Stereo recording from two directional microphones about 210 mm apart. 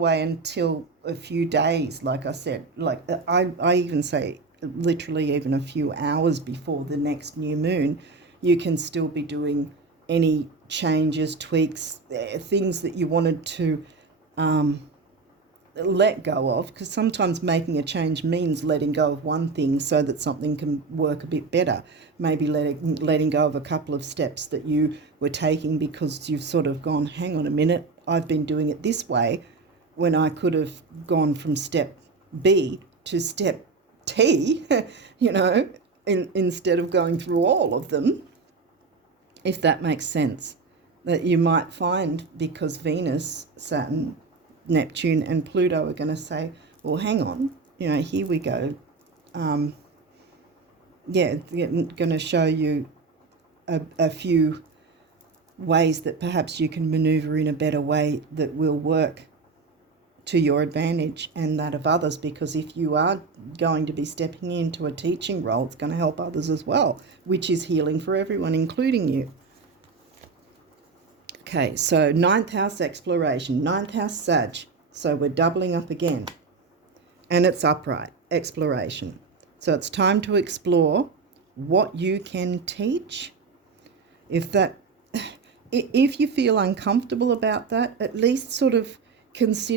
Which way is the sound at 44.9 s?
55° right (ahead or behind).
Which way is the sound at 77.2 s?
55° right (ahead or behind).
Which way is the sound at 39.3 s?
55° right (ahead or behind).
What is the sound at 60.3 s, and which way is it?
Speech, 55° right (ahead or behind).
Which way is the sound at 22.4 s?
55° right (ahead or behind).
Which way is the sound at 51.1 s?
55° right (ahead or behind).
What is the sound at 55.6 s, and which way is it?
Speech, 55° right (ahead or behind).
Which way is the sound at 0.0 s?
55° right (ahead or behind).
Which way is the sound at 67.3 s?
55° right (ahead or behind).